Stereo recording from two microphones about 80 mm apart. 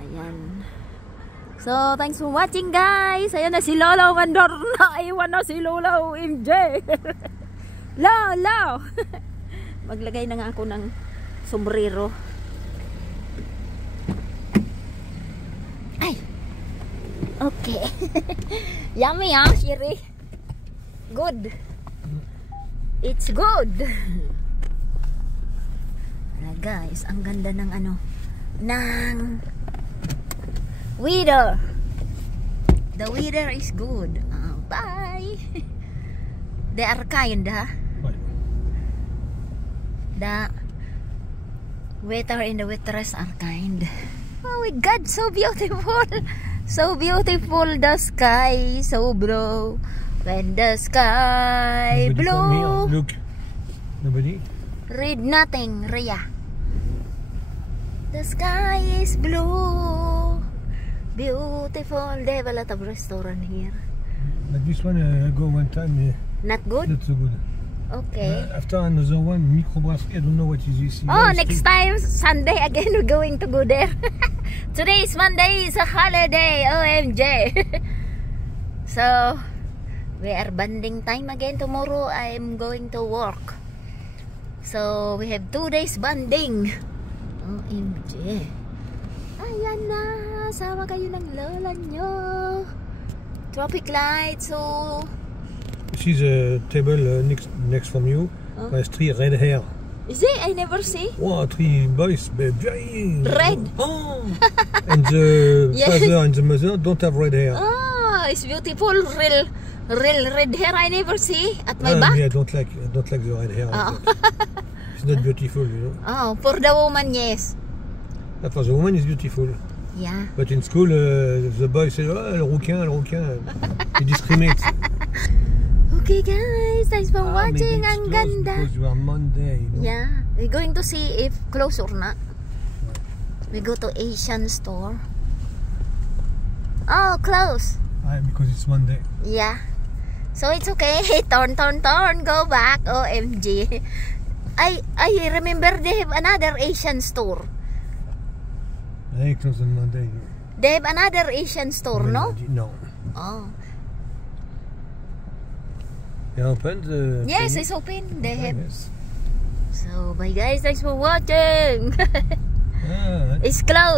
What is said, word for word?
Ayan. So, thanks for watching guys. Ayan na si Lolo Mandor. Naiwan na si Lolo M J. Lolo! Maglagay na nga ako ng sombrero. Ay! Okay. Yummy ah, Shiri. Good. It's good. Wala guys, ang ganda ng ano, ng weather. The weather is good. Uh, bye. They are kind, huh? What? The waiter and the waitress are kind. Oh my God, so beautiful. So beautiful the sky, so blue. When the sky nobody blue. Look. Nobody? Read nothing, Ria. The sky is blue. Beautiful. They have a lot of restaurant here. But this one uh, I go one time. Uh, not good? Not so good. Okay. Uh, after another one, microbrasserie. I don't know what is this. Oh, next street. Time Sunday again we're going to go there. Today is Monday. It's a holiday. O M J. So we are bonding time again. Tomorrow I'm going to work. So we have two days bonding. O M J. Ayan na. Sama kayo ng lola nyo. Traffic light. So this is a table uh, next next from you. Oh. Has three red hair. Is it? I never see. Wow, three boys, very red. Oh. And the yes. father and the mother don't have red hair. Oh, it's beautiful. Real, real red hair. I never see at my ah, back. Yeah, I don't like. I don't like the red hair. Oh. It's not beautiful, you know. Oh, for the woman, yes. But for the woman, it's beautiful. Yeah. But in school, uh, the boy said, "Oh, le rouquin, le rouquin." He discriminates. Okay, guys, thanks for ah, watching. Ang ganda. Because you are Monday. You know? Yeah, we're going to see if close or not. We go to Asian store. Oh, close. Ah, because it's Monday. Yeah. So it's okay. Turn, turn, turn. Go back. O M G. I I remember they have another Asian store. They close on Monday. They have another Asian store, no? No. Oh. They opened? Uh, yes, it's open. They have. Yes. So, bye guys. Thanks for watching. Ah, it's closed.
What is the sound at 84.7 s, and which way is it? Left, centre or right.
Speech, centre.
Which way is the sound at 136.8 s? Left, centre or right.
Left.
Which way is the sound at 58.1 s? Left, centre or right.
Left.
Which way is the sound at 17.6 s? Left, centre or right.
Left.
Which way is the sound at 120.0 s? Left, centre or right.
Left.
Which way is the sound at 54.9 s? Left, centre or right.
Left.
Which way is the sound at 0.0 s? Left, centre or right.
Centre.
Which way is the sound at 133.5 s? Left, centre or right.
Left.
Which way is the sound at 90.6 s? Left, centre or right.
Right.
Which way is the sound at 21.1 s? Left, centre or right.
Left.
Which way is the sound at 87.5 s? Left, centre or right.
Left.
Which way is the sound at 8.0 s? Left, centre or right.
Centre.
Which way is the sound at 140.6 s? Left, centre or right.
Left.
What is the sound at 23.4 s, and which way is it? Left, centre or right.
Speech, left.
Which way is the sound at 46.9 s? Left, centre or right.
Left.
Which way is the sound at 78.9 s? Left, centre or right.
Left.